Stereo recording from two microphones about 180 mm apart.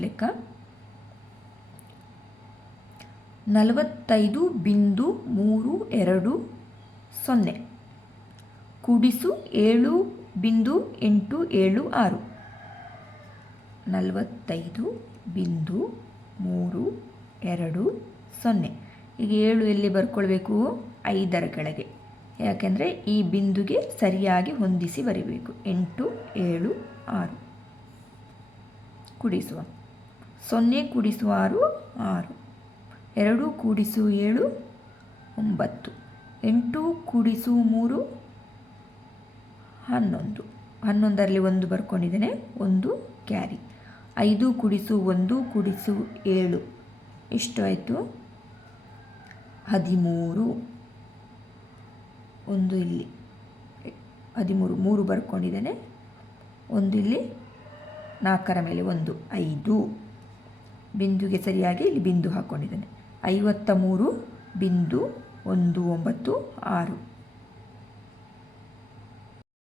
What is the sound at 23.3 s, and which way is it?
A woman's voice, 5° left (ahead or behind).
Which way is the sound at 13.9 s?
5° left (ahead or behind).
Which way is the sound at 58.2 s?
15° left (ahead or behind).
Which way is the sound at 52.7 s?
20° left (ahead or behind).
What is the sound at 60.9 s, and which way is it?
A woman's voice, 10° left (ahead or behind).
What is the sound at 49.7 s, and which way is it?
A woman's voice, 15° left (ahead or behind).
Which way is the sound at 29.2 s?
10° left (ahead or behind).